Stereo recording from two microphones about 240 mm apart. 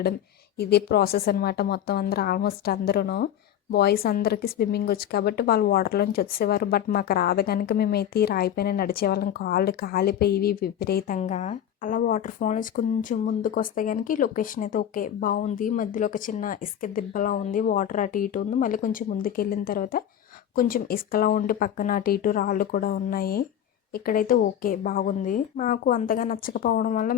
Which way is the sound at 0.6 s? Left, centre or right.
Left.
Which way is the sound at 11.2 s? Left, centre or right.
Left.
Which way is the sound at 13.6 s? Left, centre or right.
Left.